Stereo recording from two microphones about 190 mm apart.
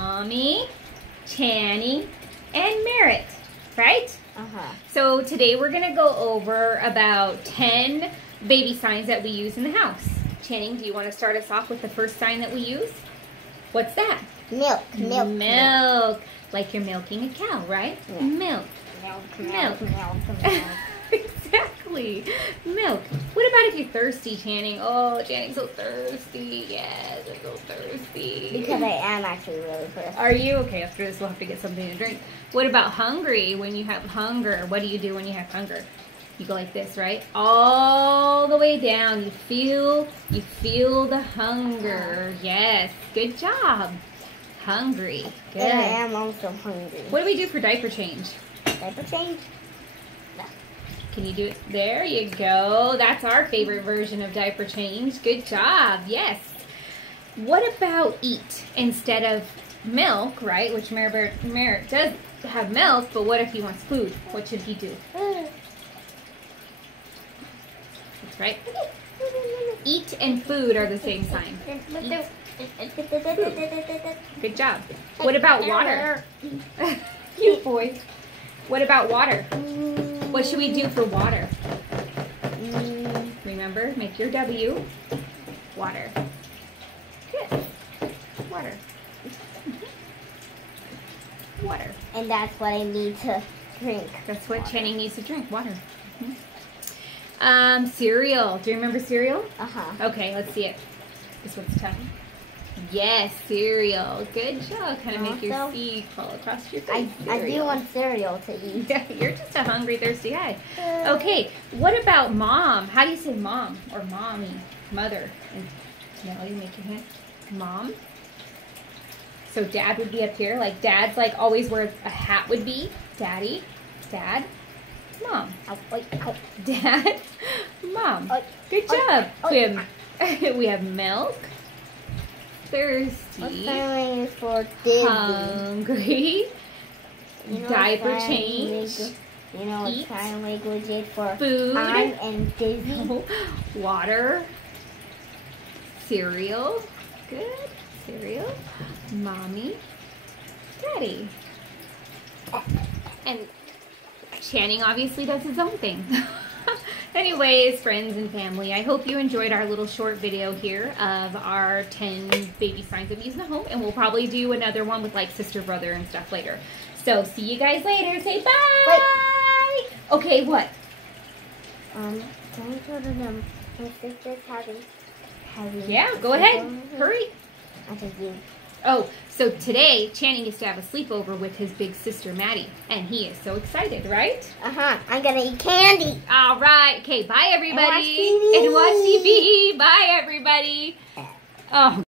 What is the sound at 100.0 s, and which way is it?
Speech, 20° right (ahead or behind).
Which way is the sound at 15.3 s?
20° right (ahead or behind).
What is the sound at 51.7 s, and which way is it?
Speech, 25° right (ahead or behind).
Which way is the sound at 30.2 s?
15° right (ahead or behind).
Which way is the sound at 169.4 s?
20° right (ahead or behind).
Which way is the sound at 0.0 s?
20° right (ahead or behind).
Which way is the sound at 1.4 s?
20° right (ahead or behind).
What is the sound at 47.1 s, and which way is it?
Speech, 20° right (ahead or behind).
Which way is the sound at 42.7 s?
20° right (ahead or behind).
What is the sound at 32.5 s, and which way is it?
Speech, 20° right (ahead or behind).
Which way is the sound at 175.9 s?
20° right (ahead or behind).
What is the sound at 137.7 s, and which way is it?
Speech, 20° right (ahead or behind).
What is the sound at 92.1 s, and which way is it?
A woman's voice, 15° left (ahead or behind).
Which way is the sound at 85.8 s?
20° right (ahead or behind).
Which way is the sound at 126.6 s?
15° right (ahead or behind).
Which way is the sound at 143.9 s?
20° right (ahead or behind).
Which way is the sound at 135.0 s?
20° right (ahead or behind).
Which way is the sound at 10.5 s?
15° right (ahead or behind).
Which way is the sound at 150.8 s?
20° right (ahead or behind).